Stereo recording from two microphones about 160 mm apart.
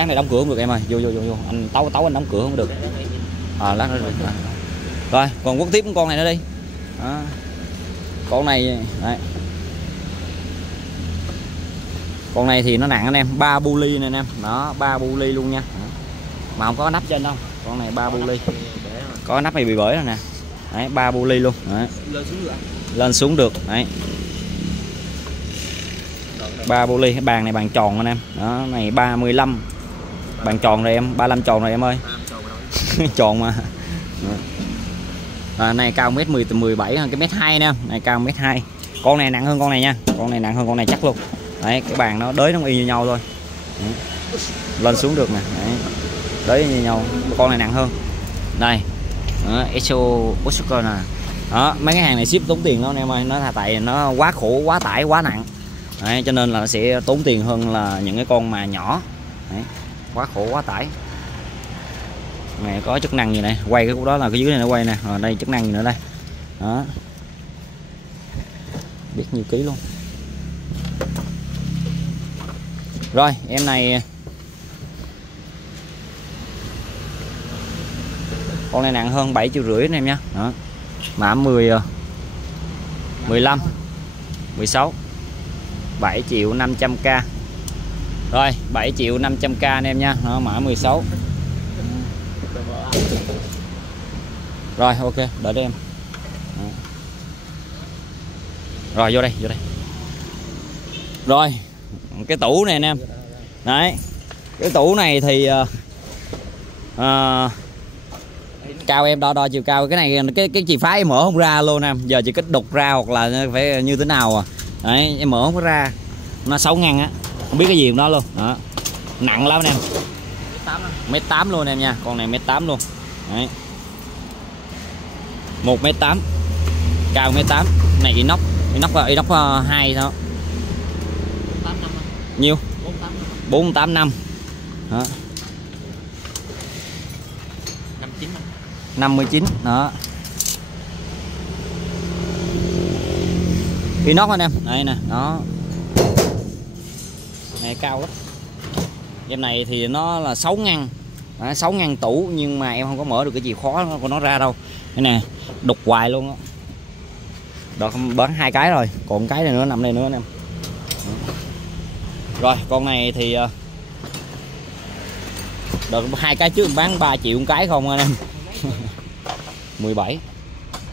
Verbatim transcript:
Lát này đóng cửa không được em ơi, vô vô vô vô, anh tấu tấu anh đóng cửa không được. À, lát nữa được. Rồi, còn quất tiếp con này nữa đi. Đó. Con này đây. Con này thì nó nặng anh em, ba bu ly này anh em. Đó, ba bu ly luôn nha. Đó. Mà không có nắp trên đâu. Con này ba bu ly. Có nắp này bị bể rồi nè. Đấy, ba bu ly luôn. Đấy. Lên xuống được. Lên xuống được. Đấy. ba bu ly, bàn này bàn tròn anh em. Đó, này ba mươi lăm. Bàn tròn rồi em, ba mươi lăm tròn rồi em ơi. Tròn mà. À, này cao mét mười từ mười bảy hơn cái mét hai nè, này cao mét hai. Con này nặng hơn con này nha, con này nặng hơn con này chắc luôn. Đấy, cái bàn nó đới nó y như nhau thôi. Đấy. Lên xuống được nè, đấy. Đới như nhau, con này nặng hơn. Đây. Đó, Echo Oscar nè. Đó, mấy cái hàng này ship tốn tiền lắm anh em ơi, nó là tại nó quá khổ, quá tải, quá nặng. Đấy, cho nên là nó sẽ tốn tiền hơn là những cái con mà nhỏ. Đấy, quá khổ, quá tải. Này có chức năng gì này, quay cái đó là cái dưới này nó quay nè, ở đây chức năng gì nữa đây. Đó. Biết nhiêu ký luôn. Rồi, em này con này nặng hơn bảy triệu rưỡi anh em nhé. Đó. Mã mười mười lăm mười sáu bảy triệu năm trăm k. Rồi, bảy triệu năm trăm k anh em nha. Đó, mã mười sáu. Rồi, ok, đợi đây em. Đó. Rồi, vô đây, vô đây. Rồi, cái tủ này anh em. Đấy. Cái tủ này thì uh, uh, cao em đo đo chiều cao, cái này cái cái chìa khóa em mở không ra luôn em. Giờ chỉ kích đục ra hoặc là phải như thế nào à. Đấy, em mở không có ra. Nó sáu ngàn á. Không biết cái gì đó luôn. Đó. Nặng lắm anh em. mét tám luôn em nha, con này mét tám luôn. Đấy. một mét tám. Cao mét tám. Này inox, inox inox hai thôi. Nhiêu? bốn tám năm. Đó. năm mươi chín đó. Inox anh em, đây nè, đó. Này cao lắm. Em này thì nó là sáu ngăn. Đó, sáu ngăn tủ nhưng mà em không có mở được cái chìa khóa của nó ra đâu. Đây nè, đục hoài luôn á. Đó, bán hai cái rồi, còn cái này nữa nằm đây nữa anh em. Rồi, con này thì được hai cái trước bán ba triệu một cái không anh em. mười bảy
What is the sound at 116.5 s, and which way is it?
Speech, 40° right (ahead or behind).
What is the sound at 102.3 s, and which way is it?
Speech, 5° right (ahead or behind).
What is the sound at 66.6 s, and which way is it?
Speech, 25° right (ahead or behind).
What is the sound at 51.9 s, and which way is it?
Speech, 25° right (ahead or behind).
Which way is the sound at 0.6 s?
25° right (ahead or behind).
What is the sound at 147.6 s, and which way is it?
Speech, 45° right (ahead or behind).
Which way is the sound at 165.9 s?
30° right (ahead or behind).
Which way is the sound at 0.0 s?
40° right (ahead or behind).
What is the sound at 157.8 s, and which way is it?
Speech, 10° right (ahead or behind).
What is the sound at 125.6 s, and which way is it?
Speech, 45° right (ahead or behind).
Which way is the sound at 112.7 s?
10° right (ahead or behind).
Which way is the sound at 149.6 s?
35° right (ahead or behind).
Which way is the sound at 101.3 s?
30° right (ahead or behind).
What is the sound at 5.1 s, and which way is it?
Speech, 5° right (ahead or behind).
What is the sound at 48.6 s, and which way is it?
Speech, 10° right (ahead or behind).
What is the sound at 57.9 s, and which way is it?
Speech, 10° left (ahead or behind).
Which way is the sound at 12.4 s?
25° right (ahead or behind).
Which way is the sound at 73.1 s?
20° right (ahead or behind).